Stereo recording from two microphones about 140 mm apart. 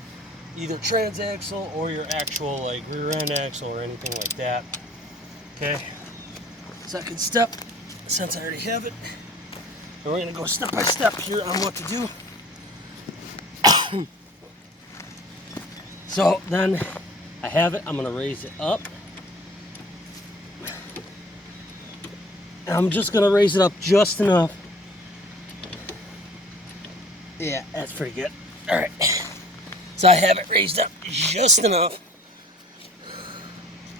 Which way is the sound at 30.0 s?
50° right (ahead or behind).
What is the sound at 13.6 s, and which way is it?
Cough, 30° right (ahead or behind).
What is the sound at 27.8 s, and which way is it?
Speech, 10° right (ahead or behind).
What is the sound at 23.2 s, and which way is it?
Speech, 25° left (ahead or behind).